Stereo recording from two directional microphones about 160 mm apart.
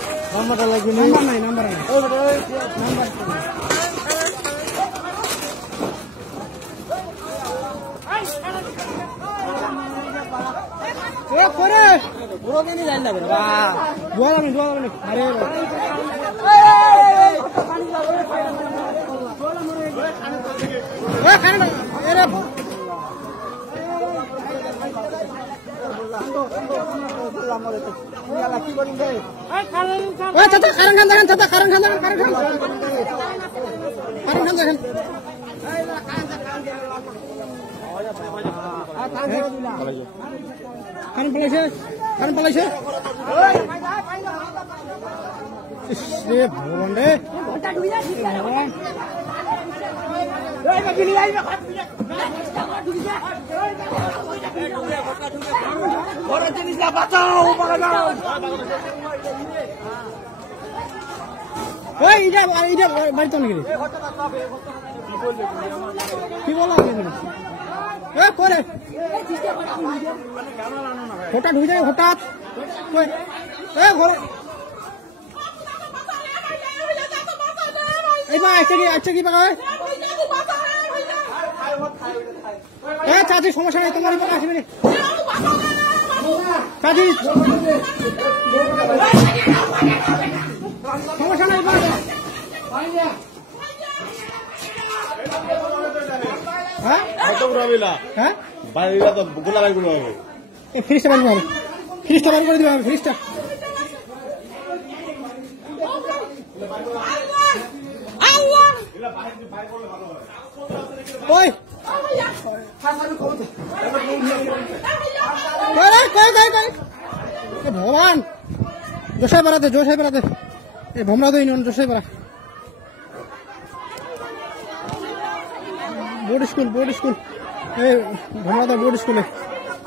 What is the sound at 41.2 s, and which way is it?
Speech, 70° left (ahead or behind).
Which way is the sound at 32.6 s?
20° left (ahead or behind).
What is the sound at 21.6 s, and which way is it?
Chatter, 90° left.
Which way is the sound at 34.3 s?
90° left.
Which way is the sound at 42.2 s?
90° left.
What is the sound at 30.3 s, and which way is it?
Speech, 90° left.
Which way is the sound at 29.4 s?
Centre (ahead or behind).